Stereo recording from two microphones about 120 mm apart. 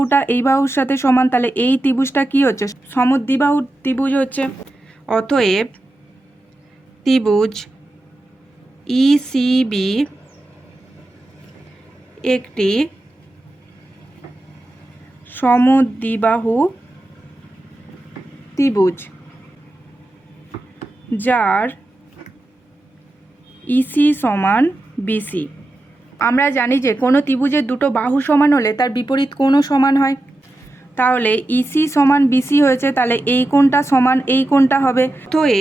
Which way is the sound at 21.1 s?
15° left (ahead or behind).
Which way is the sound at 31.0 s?
15° left (ahead or behind).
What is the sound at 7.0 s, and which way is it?
Speech, 5° left (ahead or behind).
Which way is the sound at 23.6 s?
15° left (ahead or behind).